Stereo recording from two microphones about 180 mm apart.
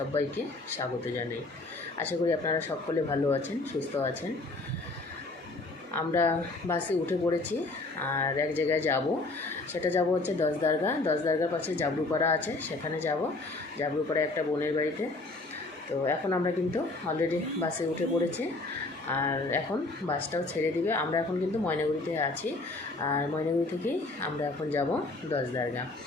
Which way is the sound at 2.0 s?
10° left (ahead or behind).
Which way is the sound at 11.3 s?
10° left (ahead or behind).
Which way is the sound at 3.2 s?
10° left (ahead or behind).